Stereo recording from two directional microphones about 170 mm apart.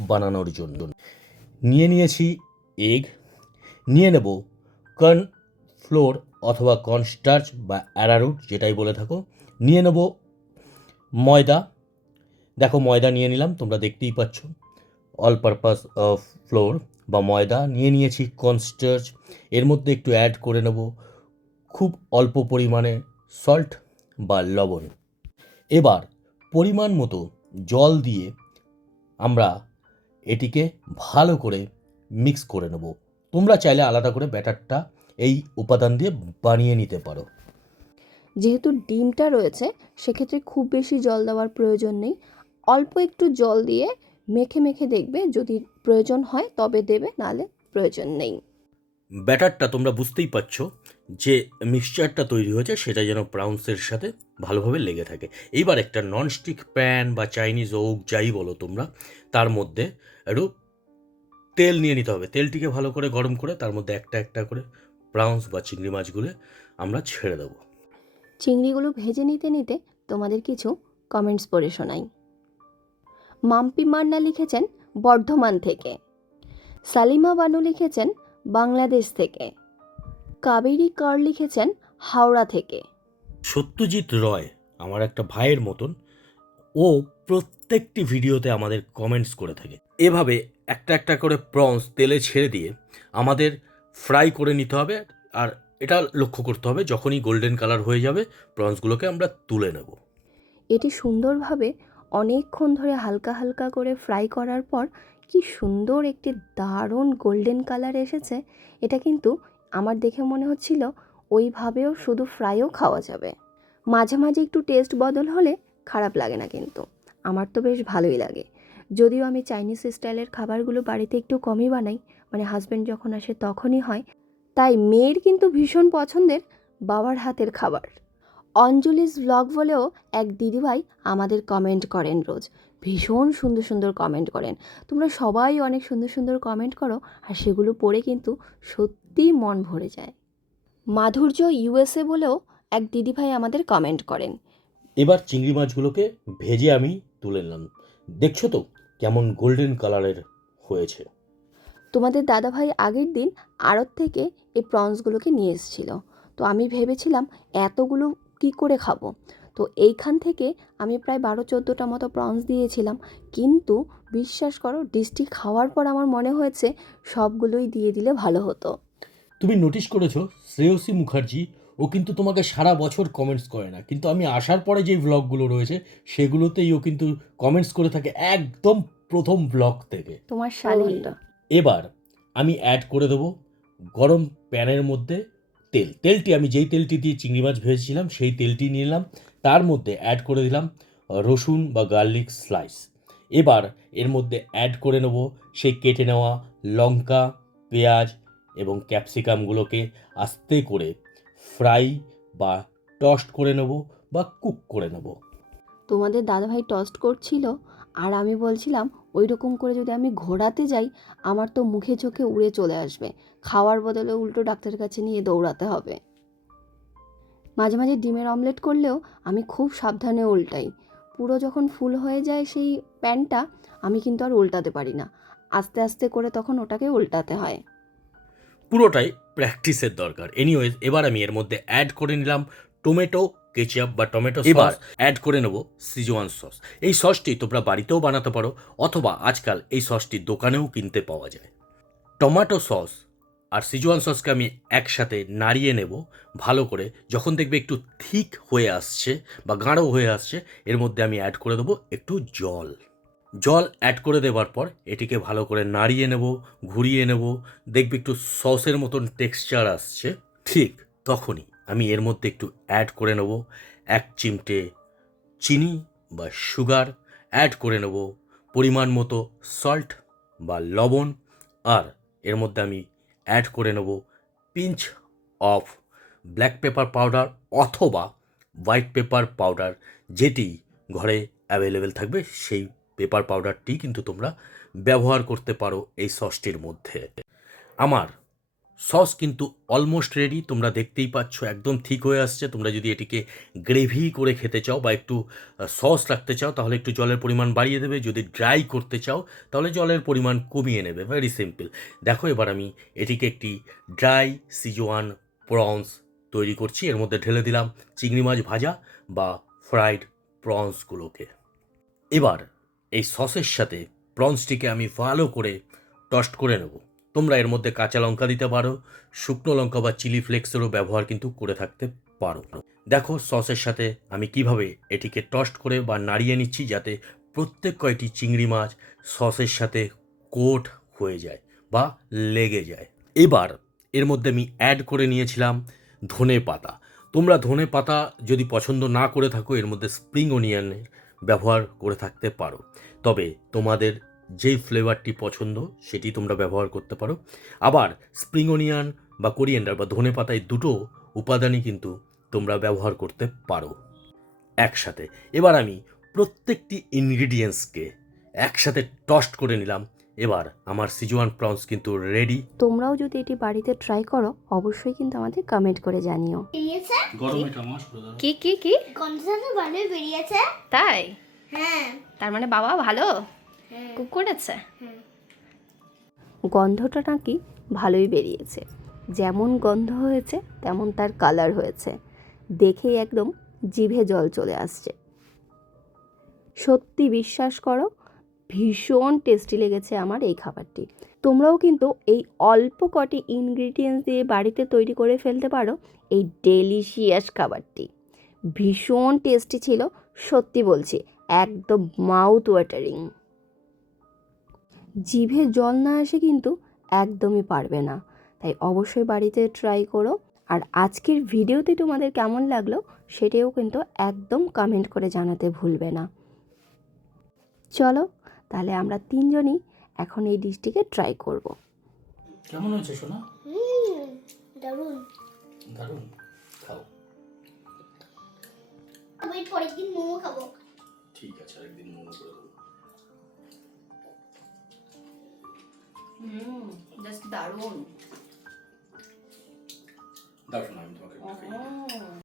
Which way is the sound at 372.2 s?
10° left (ahead or behind).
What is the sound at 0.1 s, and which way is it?
Speech, 20° left (ahead or behind).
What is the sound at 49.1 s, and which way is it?
Speech, 10° left (ahead or behind).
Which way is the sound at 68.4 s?
25° left (ahead or behind).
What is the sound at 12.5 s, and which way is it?
Speech, 20° left (ahead or behind).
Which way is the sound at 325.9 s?
10° left (ahead or behind).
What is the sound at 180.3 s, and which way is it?
Speech, 10° left (ahead or behind).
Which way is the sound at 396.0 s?
15° left (ahead or behind).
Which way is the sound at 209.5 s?
25° left (ahead or behind).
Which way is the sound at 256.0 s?
10° left (ahead or behind).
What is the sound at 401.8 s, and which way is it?
Speech, 5° left (ahead or behind).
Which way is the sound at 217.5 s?
25° left (ahead or behind).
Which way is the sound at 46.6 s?
25° left (ahead or behind).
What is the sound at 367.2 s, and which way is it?
Speech, 5° left (ahead or behind).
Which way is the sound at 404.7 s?
15° left (ahead or behind).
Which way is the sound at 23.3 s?
20° left (ahead or behind).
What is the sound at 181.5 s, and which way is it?
Speech, 30° left (ahead or behind).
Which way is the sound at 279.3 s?
10° left (ahead or behind).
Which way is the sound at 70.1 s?
25° left (ahead or behind).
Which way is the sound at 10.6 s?
15° left (ahead or behind).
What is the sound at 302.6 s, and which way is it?
Speech, 10° left (ahead or behind).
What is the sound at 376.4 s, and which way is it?
A woman's voice, 15° left (ahead or behind).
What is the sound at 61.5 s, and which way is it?
Speech, centre (ahead or behind).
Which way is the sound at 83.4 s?
15° left (ahead or behind).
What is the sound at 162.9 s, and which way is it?
A woman's voice, 25° left (ahead or behind).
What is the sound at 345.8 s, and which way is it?
Speech, 20° left (ahead or behind).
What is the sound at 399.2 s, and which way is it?
A woman's voice, 20° left (ahead or behind).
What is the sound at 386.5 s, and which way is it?
A woman's voice, 15° left (ahead or behind).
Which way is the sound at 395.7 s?
5° left (ahead or behind).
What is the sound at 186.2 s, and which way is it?
Speech, 30° left (ahead or behind).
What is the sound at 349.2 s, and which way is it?
Speech, 15° left (ahead or behind).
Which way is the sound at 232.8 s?
5° left (ahead or behind).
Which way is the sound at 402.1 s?
15° left (ahead or behind).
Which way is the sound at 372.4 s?
10° left (ahead or behind).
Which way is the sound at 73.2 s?
25° left (ahead or behind).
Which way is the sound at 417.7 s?
20° left (ahead or behind).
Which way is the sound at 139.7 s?
25° left (ahead or behind).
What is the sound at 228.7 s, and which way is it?
Speech, 5° left (ahead or behind).